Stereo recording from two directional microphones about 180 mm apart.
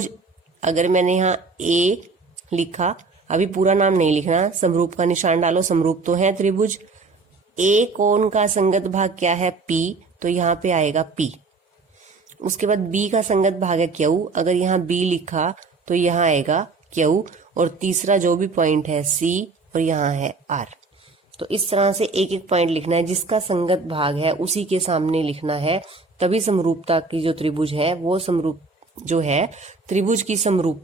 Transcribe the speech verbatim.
अगर मैंने यहाँ ए लिखा, अभी पूरा नाम नहीं लिखना, समरूप का निशान डालो, समरूप तो है त्रिभुज। ए कोण का संगत भाग क्या है? पी, तो यहाँ पे आएगा पी। उसके बाद बी का संगत भाग है क्यू, अगर यहाँ बी लिखा तो यहाँ आएगा क्यू, और तीसरा जो भी पॉइंट है सी, और यहाँ है आर। तो इस तरह से एक एक पॉइंट लिखना है, जिसका संगत भाग है उसी के सामने लिखना है, तभी समरूपता की जो त्रिभुज है वो समरूप जो है त्रिभुज की समरूप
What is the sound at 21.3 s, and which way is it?
A woman's voice, 30° right (ahead or behind).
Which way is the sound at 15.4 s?
45° right (ahead or behind).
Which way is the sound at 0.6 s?
40° right (ahead or behind).